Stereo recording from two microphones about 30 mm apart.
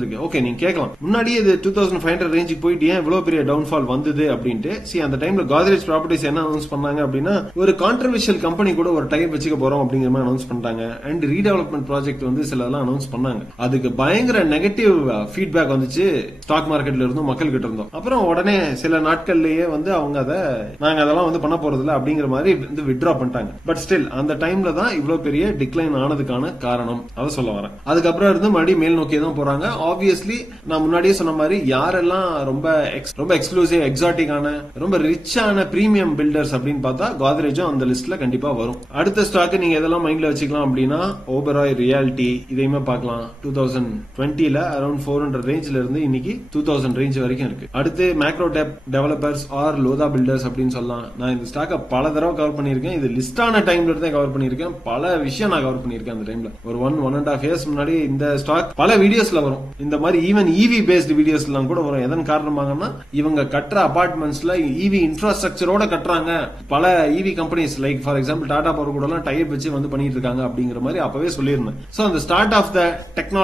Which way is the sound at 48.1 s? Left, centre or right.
Centre.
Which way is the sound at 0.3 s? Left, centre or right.
Centre.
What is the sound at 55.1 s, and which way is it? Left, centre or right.
A man's voice, centre.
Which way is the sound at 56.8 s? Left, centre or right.
Centre.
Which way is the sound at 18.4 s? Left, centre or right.
Centre.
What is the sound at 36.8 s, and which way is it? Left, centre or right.
A man's voice, centre.